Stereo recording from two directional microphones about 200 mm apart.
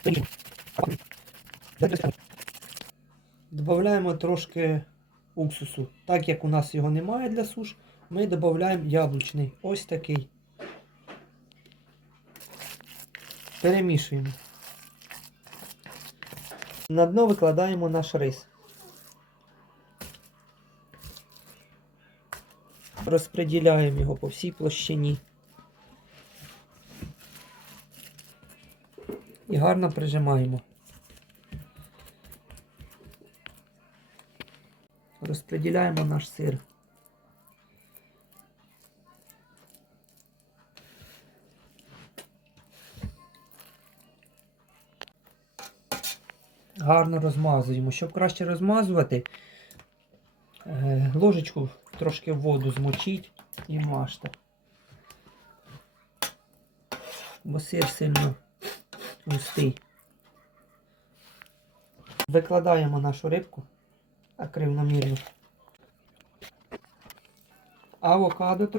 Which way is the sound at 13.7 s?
65° right (ahead or behind).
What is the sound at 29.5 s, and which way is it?
Speech, 65° right (ahead or behind).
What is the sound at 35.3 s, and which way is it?
Speech, 55° right (ahead or behind).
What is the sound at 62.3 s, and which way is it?
Speech, 45° right (ahead or behind).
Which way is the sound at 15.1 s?
10° right (ahead or behind).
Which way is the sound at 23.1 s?
40° right (ahead or behind).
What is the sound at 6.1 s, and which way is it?
Speech, 55° right (ahead or behind).